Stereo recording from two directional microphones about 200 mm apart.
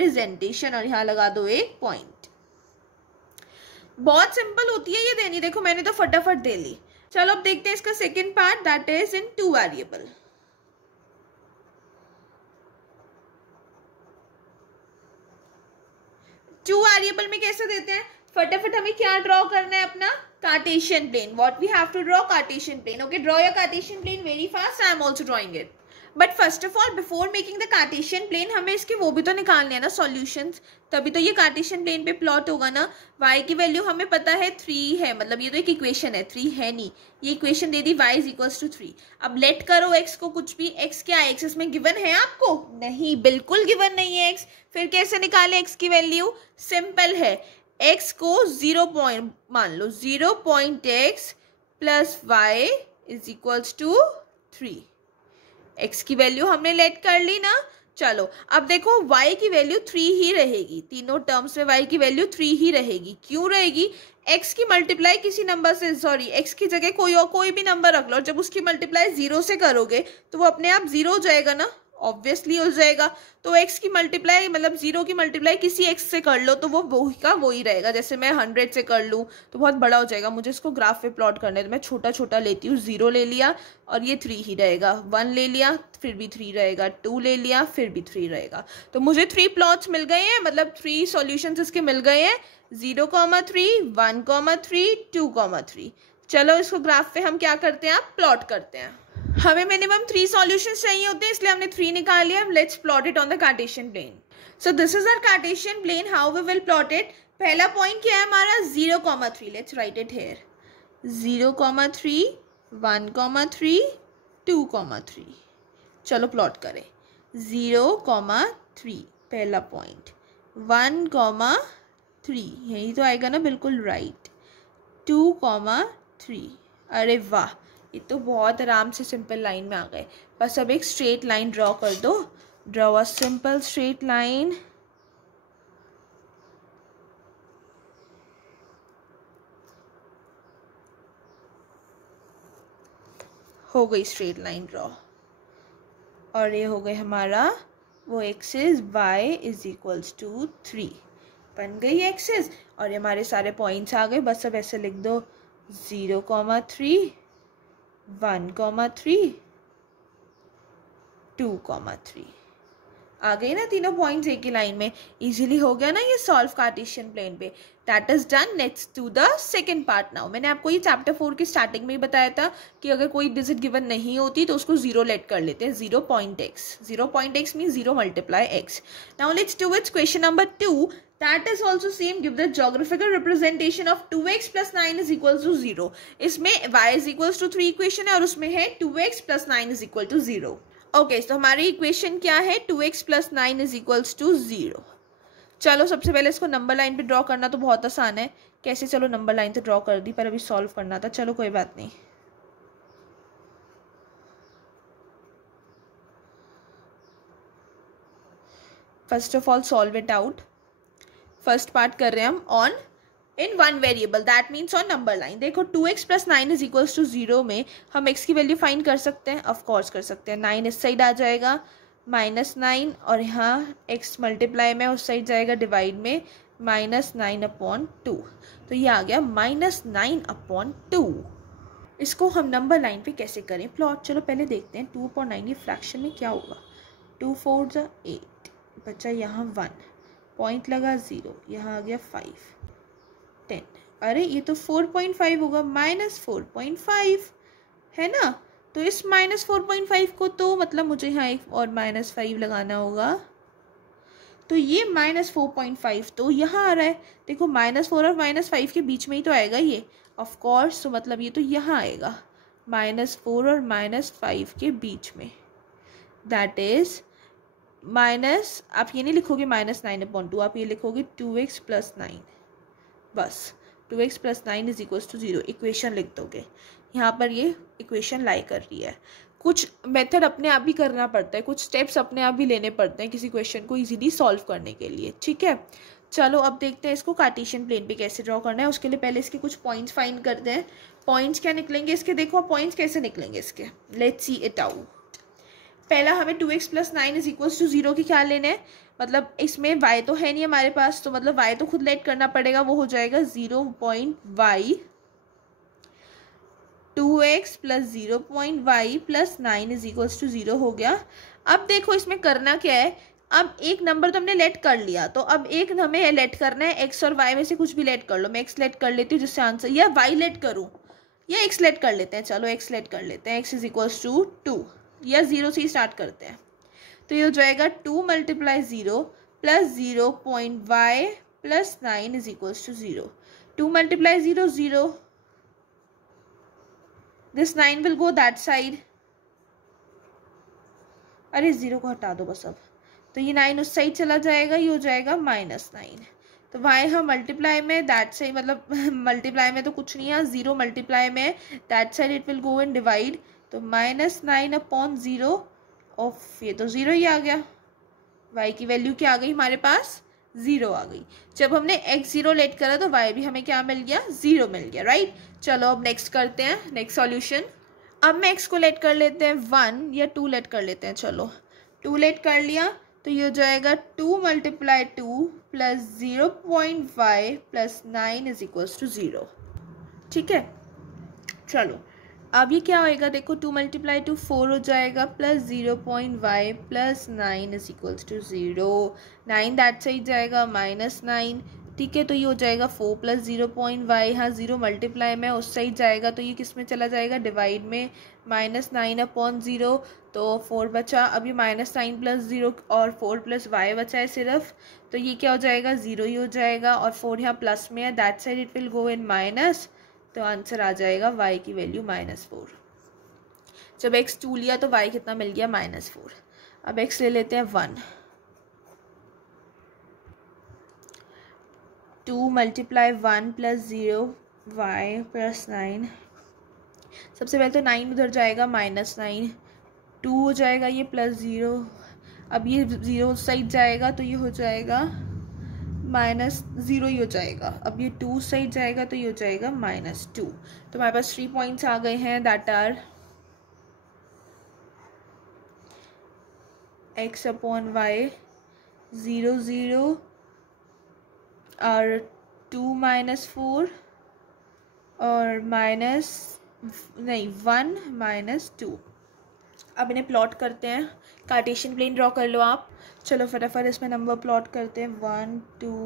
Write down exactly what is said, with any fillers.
Presentation, और यहाँ लगा दो एक पॉइंट। बहुत सिंपल होती है ये देनी, देखो मैंने तो फटाफट दे ली। चलो अब देखते हैं इसका second part, that is in two variable. Two variable में कैसे देते हैं, फटाफट हमें क्या ड्रॉ करना है, अपना Cartesian plane. What we have to draw, Cartesian plane. Okay, draw your Cartesian plane very fast, I am also drawing it. But first of all before making the Cartesian plane हमें इसके वो भी तो निकालने हैं ना सॉल्यूशंस, तभी तो ये कार्टेशियन प्लेन पे प्लॉट होगा ना। y की वैल्यू हमें पता है थ्री है, मतलब ये तो एक इक्वेशन है, थ्री है नहीं, ये equation they the y is equals to three. अब लेट करो x को कुछ भी, x क्या है, x इसमें गिवन है आपको, नहीं बिल्कुल गिवन नहीं है x। फिर कैसे निकाले x की वैल्यू, सिंपल है, x को जीरो पॉइंट मान लो, zero point x plus Y is equals to three. x की वैल्यू हमने लेट कर ली ना। चलो अब देखो y की वैल्यू थ्री ही रहेगी, तीनों टर्म्स में y की वैल्यू थ्री ही रहेगी। क्यों रहेगी, x की मल्टीप्लाई किसी नंबर से, सॉरी x की जगह कोई और कोई भी नंबर रख लो, जब उसकी मल्टीप्लाई जीरो से करोगे तो वो अपने आप जीरो हो जाएगा ना, ऑब्वियसली हो जाएगा। तो x की मल्टीप्लाई मतलब जीरो की मल्टीप्लाई किसी x से कर लो तो वो वही का वही रहेगा। जैसे मैं हंड्रेड से कर लूँ तो बहुत बड़ा हो जाएगा, मुझे इसको ग्राफ पे प्लॉट करना है तो मैं छोटा छोटा लेती हूँ। जीरो ले लिया और ये थ्री ही रहेगा, वन ले लिया फिर भी थ्री रहेगा, टू ले लिया फिर भी थ्री रहेगा। तो मुझे थ्री प्लॉट्स मिल गए हैं, मतलब थ्री सॉल्यूशंस इसके मिल गए हैं, zero comma three, one comma three, two comma three. चलो इसको ग्राफ पे हम क्या करते हैं, आप प्लॉट करते हैं। हमें मिनिमम थ्री सॉल्यूशंस चाहिए होते हैं, इसलिए हमने थ्री निकाल लिया। Let's plot it on the Cartesian plane. So this is our Cartesian plane, how we will plot it. पहला पॉइंट क्या है हमारा, zero comma three, let's write it here, zero comma three, one comma three, two comma three. चलो plot करें, zero comma three पहला point, one comma three यही तो आएगा ना, बिल्कुल राइट, टू कॉमा थ्री। अरे वाह, ये तो बहुत आराम से सिंपल लाइन में आ गए। बस अब एक स्ट्रेट लाइन ड्रॉ कर दो, draw a simple straight line. हो गई स्ट्रेट लाइन ड्रॉ, और ये हो गई हमारा वो axis y is equals to three, बन गई एक्सिस। और ये हमारे सारे पॉइंट्स आ गए। बस अब ऐसे लिख दो, zero comma three, one comma three, two comma three. आ गई ना तीनों पॉइंट्स एक ही लाइन में, इजीली हो गया ना ये सॉल्व कार्टेशियन प्लेन पे। That is done. Let's do the second part now. मैंने आपको ये चैप्टर फोर की स्टार्टिंग में ही बताया था कि अगर कोई डिजिट गिवन नहीं होती तो उसको जीरो लेट कर लेते हैं, zero point x. Zero point x mean zero multiply x. Now let's do it's question number two. That is also same. Give the geographical representation of two x plus nine is equals to zero. इसमें y is equals to three equation है और उसमें है two x plus nine is equal to zero. Okay, so हमारी equation क्या है, two x plus nine is equals to zero. चलो सबसे पहले इसको नंबर लाइन पे ड्रॉ करना तो बहुत आसान है। कैसे, चलो नंबर लाइन तो ड्रॉ कर दी पर अभी सॉल्व करना था। चलो कोई बात नहीं। First of all solve it out. First part कर रहे हैं हम on in one variable, that means on number line. देखो to x plus nine is equals to zero में हम x की वैल्यू फाइंड कर सकते हैं, ऑफ कोर्स कर सकते हैं। नाइन इस साइड आ जाएगा, माइनस नाइन, और यहाँ x मल्टीप्लाई में उस साइड जाएगा डिवाइड में, माइनस नाइन अपॉन टू। तो ये आ गया माइनस नाइन अपॉन टू। इसको हम नंबर लाइन पे कैसे करें प्लॉट, चलो पहले देखते हैं। टू अपॉन नाइन ये फ्रैक्शन में क्या होगा, टू फोर जा एट, बचा यहाँ वन, पॉइंट लगा जीरो, यहाँ आ गया फाइव, टेन। अरे ये तो फोर पॉइंट फाइव होगा, माइनस फोर पॉइंट फाइव। है ना। तो इस माइनस फोर पॉइंट फाइव को तो मतलब मुझे यहाँ एक और माइनस फाइव लगाना होगा। तो ये माइनस फोर पॉइंट फाइव तो यहाँ आ रहा है, देखो माइनस फोर और माइनस फाइव के बीच में ही तो आएगा ये ऑफ कोर्स। तो मतलब ये तो यहाँ आएगा माइनस फोर और माइनस फाइव के बीच में, दैट इज़ माइनस, आप ये नहीं लिखोगे माइनस नाइन अपॉन टू, आप ये लिखोगे टू एक्स प्लस नाइन, बस to x plus nine is equals to zero, equation लिख दोगे। यहाँ पर ये इक्वेशन लाई कर रही है। कुछ मेथड अपने आप भी करना पड़ता है, कुछ स्टेप्स अपने आप भी लेने पड़ते हैं किसी क्वेश्चन को इजीली सॉल्व करने के लिए, ठीक है। चलो अब देखते हैं इसको कार्टेशियन प्लेन पे कैसे ड्रॉ करना है। उसके लिए पहले इसके कुछ पॉइंट्स फाइंड करते हैं। पॉइंट्स क्या निकलेंगे इसके, देखो पॉइंट्स कैसे निकलेंगे इसके, लेट्स सी इट आउट। पहला हमें to x plus nine is equals to zero की ख्याल लेना है, मतलब इसमें y तो है नहीं हमारे पास, तो मतलब y तो खुद लेट करना पड़ेगा, वो हो जाएगा zero point Y to x plus zero point Y plus nine is equals to zero हो गया। अब देखो इसमें करना क्या है, अब एक नंबर तो हमने लेट कर लिया, तो अब एक हमें लेट करना है, x और y में से कुछ भी लेट कर लो। मैं x लेट कर लेती हूँ जिससे आंसर, या y लेट करूँ या x लेट कर लेते हैं, चलो x लेट कर लेते हैं, x is equals to to, या जीरो से ही स्टार्ट करते हैं। तो ये हो जाएगा to multiply zero plus zero point Y plus nine is equals to zero. To multiply zero zero, this nine will go that side, अरे ज़ीरो को हटा दो बस अब, तो ये नाइन उस साइड चला जाएगा, ये हो जाएगा माइनस नाइन। तो वाई हम मल्टीप्लाई में दैट साइड, मतलब मल्टीप्लाई में तो कुछ नहीं है, ज़ीरो मल्टीप्लाई में that side it will go in divide, तो minus nine upon zero of, ये तो ज़ीरो ही आ गया। y की वैल्यू क्या आ गई हमारे पास, ज़ीरो आ गई। जब हमने x ज़ीरो लेट करा तो y भी हमें क्या मिल गया, ज़ीरो मिल गया, राइट। चलो अब नेक्स्ट करते हैं, नेक्स्ट सॉल्यूशन। अब मैं x को लेट कर लेते हैं वन या टू लेट कर लेते हैं, चलो टू लेट कर लिया, तो ये हो जाएगा to multiply two plus zero point Y plus nine is equals to zero, ठीक है। चलो अब ये क्या होएगा, देखो टू मल्टीप्लाई टू फोर हो जाएगा plus zero point Y plus nine is equals to zero, nine that side जाएगा माइनस नाइन, ठीक है। तो ये हो जाएगा four plus zero point Y, हाँ ज़ीरो मल्टीप्लाई में उस साइड जाएगा, तो ये किस में चला जाएगा, डिवाइड में, माइनस नाइन अपॉन ज़ीरो, तो फोर बचा, अभी माइनस नाइन प्लस ज़ीरो और फोर प्लस वाई बचा है सिर्फ, तो ये क्या हो जाएगा, ज़ीरो ही हो जाएगा, और फोर यहाँ प्लस में है, that side it will go in minus, तो आंसर आ जाएगा y की वैल्यू माइनस फोर। जब x टू लिया तो y कितना मिल गया, माइनस फोर। अब x ले लेते हैं one, to multiply one plus zero Y plus nine, सबसे पहले तो नाइन उधर जाएगा, माइनस नाइन, टू हो जाएगा ये प्लस ज़ीरो, अब ये ज़ीरो साइड जाएगा तो ये हो जाएगा माइनस ज़ीरो ही हो जाएगा, अब ये टू साइड जाएगा तो ये हो जाएगा माइनस टू। तो हमारे पास थ्री पॉइंट्स आ गए हैं, that are x upon Y zero zero और टू माइनस फोर और माइनस नहीं वन माइनस टू। अब इन्हें प्लॉट करते हैं, कार्टेशियन प्लेन ड्रॉ कर लो आप। चलो फटाफट इसमें नंबर प्लॉट करते हैं, वन टू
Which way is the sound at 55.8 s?
50° right (ahead or behind).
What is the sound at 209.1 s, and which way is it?
A woman's voice, 45° right (ahead or behind).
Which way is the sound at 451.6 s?
50° right (ahead or behind).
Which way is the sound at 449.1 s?
50° right (ahead or behind).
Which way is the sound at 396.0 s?
50° right (ahead or behind).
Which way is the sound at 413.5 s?
50° right (ahead or behind).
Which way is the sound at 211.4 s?
50° right (ahead or behind).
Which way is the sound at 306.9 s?
45° right (ahead or behind).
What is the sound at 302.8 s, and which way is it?
A woman's voice, 50° right (ahead or behind).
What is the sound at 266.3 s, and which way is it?
A woman's voice, 55° right (ahead or behind).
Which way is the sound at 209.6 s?
45° right (ahead or behind).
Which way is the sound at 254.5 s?
60° right (ahead or behind).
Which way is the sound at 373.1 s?
50° right (ahead or behind).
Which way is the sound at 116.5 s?
55° right (ahead or behind).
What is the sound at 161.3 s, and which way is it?
A woman's voice, 50° right (ahead or behind).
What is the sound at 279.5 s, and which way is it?
A woman's voice, 50° right (ahead or behind).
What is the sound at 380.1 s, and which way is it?
A woman's voice, 55° right (ahead or behind).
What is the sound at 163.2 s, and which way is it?
A woman's voice, 55° right (ahead or behind).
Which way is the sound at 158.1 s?
45° right (ahead or behind).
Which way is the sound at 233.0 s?
50° right (ahead or behind).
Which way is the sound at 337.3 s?
45° right (ahead or behind).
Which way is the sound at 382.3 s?
55° right (ahead or behind).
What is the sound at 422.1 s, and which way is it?
A woman's voice, 50° right (ahead or behind).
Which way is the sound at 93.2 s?
45° right (ahead or behind).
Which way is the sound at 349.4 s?
50° right (ahead or behind).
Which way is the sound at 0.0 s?
55° right (ahead or behind).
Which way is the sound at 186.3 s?
55° right (ahead or behind).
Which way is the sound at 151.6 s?
55° right (ahead or behind).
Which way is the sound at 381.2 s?
45° right (ahead or behind).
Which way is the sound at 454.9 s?
50° right (ahead or behind).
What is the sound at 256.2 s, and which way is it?
A woman's voice, 55° right (ahead or behind).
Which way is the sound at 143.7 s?
55° right (ahead or behind).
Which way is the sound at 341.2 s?
45° right (ahead or behind).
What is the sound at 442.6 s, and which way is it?
Speech, 55° right (ahead or behind).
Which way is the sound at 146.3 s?
50° right (ahead or behind).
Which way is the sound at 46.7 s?
55° right (ahead or behind).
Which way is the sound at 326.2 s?
50° right (ahead or behind).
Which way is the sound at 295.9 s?
55° right (ahead or behind).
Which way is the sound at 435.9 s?
50° right (ahead or behind).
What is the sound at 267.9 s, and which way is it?
A woman's voice, 50° right (ahead or behind).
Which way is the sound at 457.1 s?
50° right (ahead or behind).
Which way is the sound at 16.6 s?
55° right (ahead or behind).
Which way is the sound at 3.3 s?
55° right (ahead or behind).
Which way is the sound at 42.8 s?
40° right (ahead or behind).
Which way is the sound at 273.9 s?
50° right (ahead or behind).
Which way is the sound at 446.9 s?
50° right (ahead or behind).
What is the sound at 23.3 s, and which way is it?
A woman's voice, 60° right (ahead or behind).